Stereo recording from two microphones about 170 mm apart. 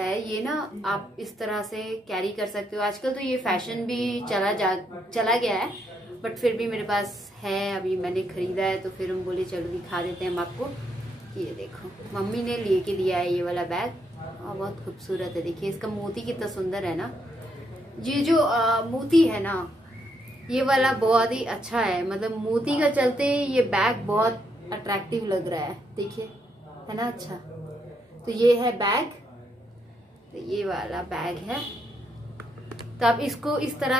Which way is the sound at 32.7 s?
5° right (ahead or behind).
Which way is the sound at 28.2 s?
20° right (ahead or behind).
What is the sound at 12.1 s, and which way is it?
A woman's voice, centre (ahead or behind).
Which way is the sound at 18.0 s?
Centre (ahead or behind).